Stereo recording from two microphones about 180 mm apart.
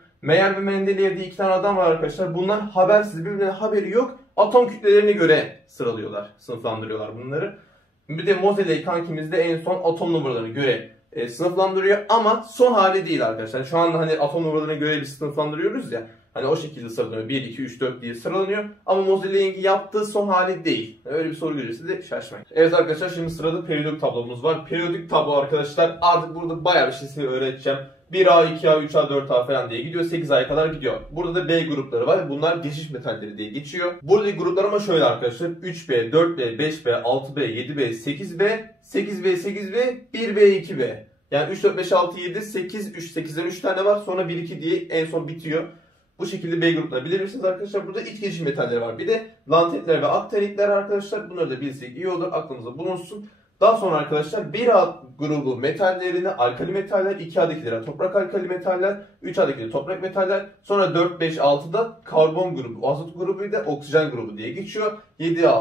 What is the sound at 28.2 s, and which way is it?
A man's voice, 25° left (ahead or behind).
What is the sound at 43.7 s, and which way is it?
A man's voice, 20° left (ahead or behind).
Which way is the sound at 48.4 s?
25° left (ahead or behind).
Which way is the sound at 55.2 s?
20° left (ahead or behind).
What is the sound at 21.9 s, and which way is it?
A man's voice, 15° left (ahead or behind).